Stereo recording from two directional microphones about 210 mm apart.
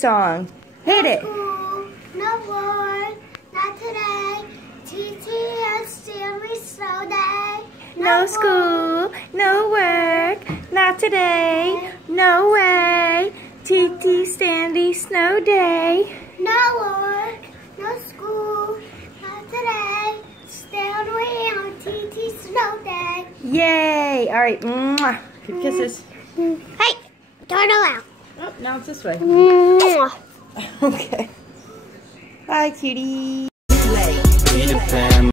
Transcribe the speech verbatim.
Song. Hit it. School, no more, not today. T T S Stanley snow day. No, no school, no work, not today. No way. T T Stanley snow day. No work, no school, not today. Stanley on T T snow day. Yay! All right. Mwah. Good kisses. Hey, turn around. Oh, now it's this way. Okay. Bye, cutie.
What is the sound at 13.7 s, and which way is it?
Child singing, 15° left (ahead or behind).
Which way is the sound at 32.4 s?
10° left (ahead or behind).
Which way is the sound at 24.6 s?
15° left (ahead or behind).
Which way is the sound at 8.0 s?
10° left (ahead or behind).